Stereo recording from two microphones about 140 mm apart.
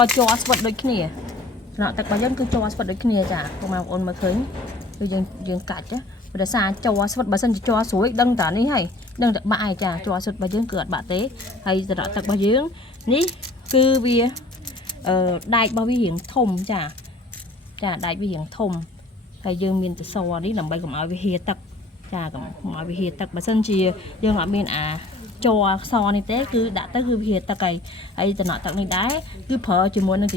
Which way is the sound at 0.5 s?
30° left (ahead or behind).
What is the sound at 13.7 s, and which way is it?
Speech, 40° left (ahead or behind).